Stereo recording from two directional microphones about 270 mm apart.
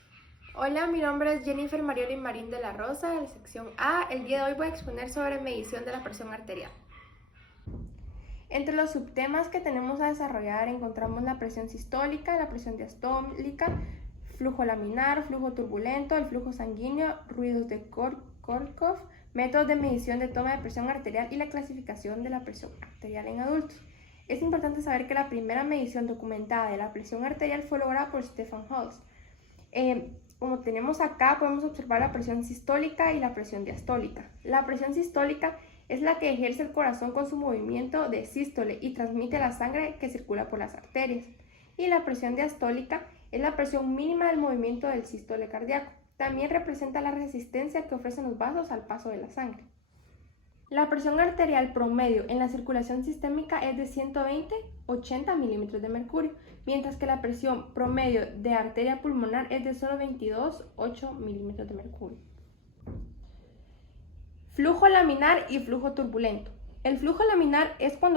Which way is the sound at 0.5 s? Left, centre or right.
Centre.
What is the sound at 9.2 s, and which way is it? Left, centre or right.
A woman's voice, left.